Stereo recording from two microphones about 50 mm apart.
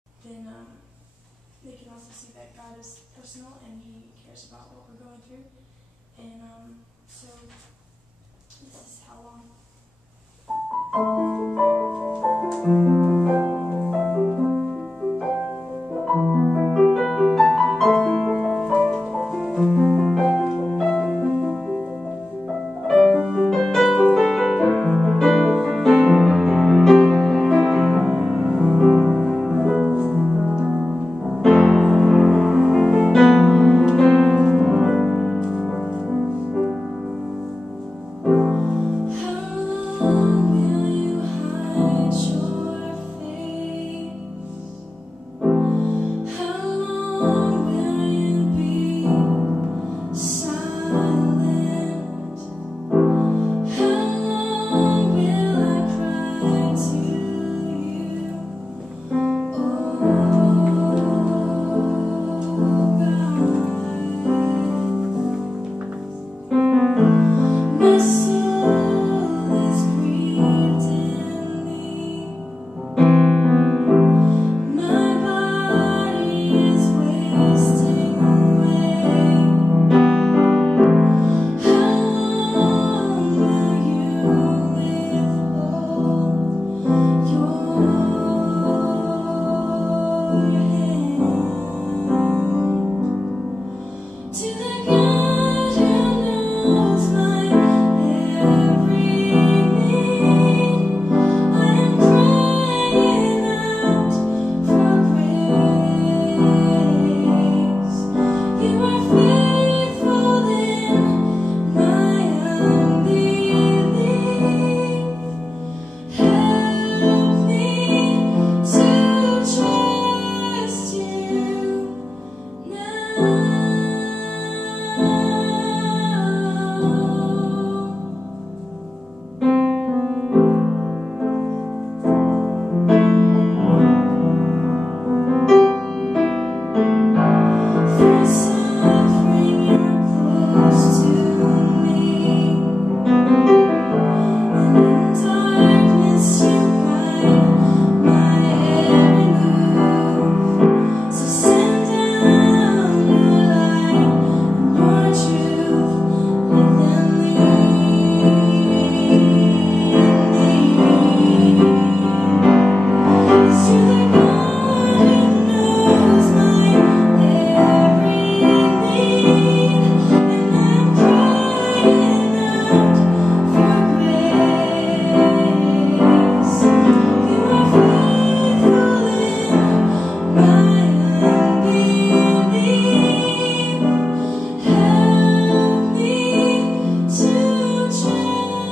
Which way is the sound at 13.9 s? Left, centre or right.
Centre.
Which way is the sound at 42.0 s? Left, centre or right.
Centre.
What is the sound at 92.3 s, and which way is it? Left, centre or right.
Music, centre.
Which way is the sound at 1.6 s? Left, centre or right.
Centre.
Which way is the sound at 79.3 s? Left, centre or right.
Centre.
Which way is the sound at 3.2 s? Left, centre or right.
Centre.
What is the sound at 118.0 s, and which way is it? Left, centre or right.
Music, centre.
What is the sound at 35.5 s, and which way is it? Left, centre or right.
Music, centre.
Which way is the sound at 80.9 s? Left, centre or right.
Centre.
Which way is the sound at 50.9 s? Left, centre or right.
Centre.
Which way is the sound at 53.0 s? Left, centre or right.
Centre.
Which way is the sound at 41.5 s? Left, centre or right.
Centre.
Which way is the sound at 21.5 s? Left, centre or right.
Centre.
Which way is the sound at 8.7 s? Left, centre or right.
Centre.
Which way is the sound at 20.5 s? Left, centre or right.
Centre.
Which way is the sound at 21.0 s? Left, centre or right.
Centre.